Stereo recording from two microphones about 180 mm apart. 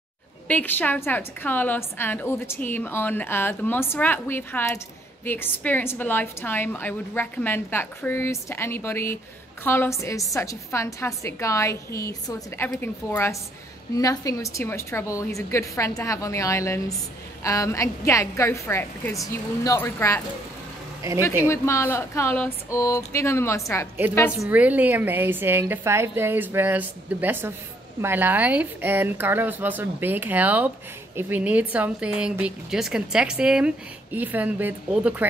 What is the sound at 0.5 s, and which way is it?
A woman's voice, 10° left (ahead or behind).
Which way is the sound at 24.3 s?
10° right (ahead or behind).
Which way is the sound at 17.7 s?
15° left (ahead or behind).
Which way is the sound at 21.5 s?
15° left (ahead or behind).